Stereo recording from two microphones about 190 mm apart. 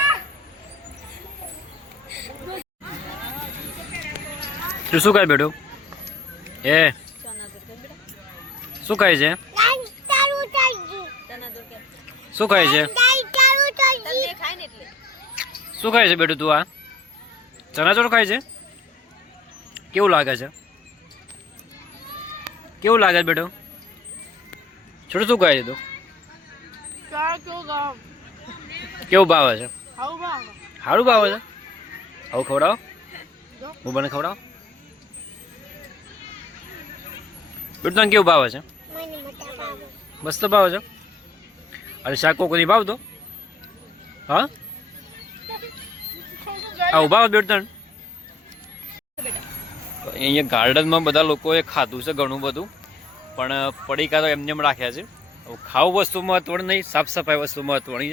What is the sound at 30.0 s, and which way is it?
Speech, 20° right (ahead or behind).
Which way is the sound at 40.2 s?
15° right (ahead or behind).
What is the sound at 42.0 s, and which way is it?
Speech, 15° right (ahead or behind).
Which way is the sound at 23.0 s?
5° right (ahead or behind).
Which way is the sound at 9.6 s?
25° right (ahead or behind).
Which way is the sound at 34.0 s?
10° right (ahead or behind).